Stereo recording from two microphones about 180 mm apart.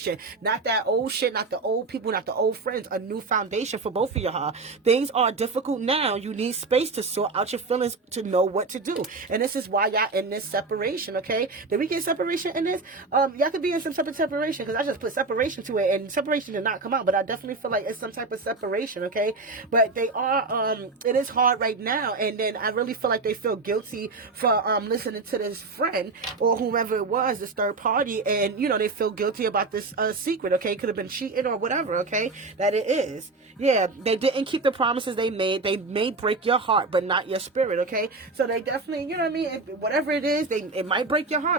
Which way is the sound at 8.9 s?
55° right (ahead or behind).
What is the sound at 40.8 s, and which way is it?
Speech, 30° right (ahead or behind).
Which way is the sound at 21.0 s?
50° right (ahead or behind).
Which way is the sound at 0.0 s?
60° right (ahead or behind).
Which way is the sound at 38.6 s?
65° right (ahead or behind).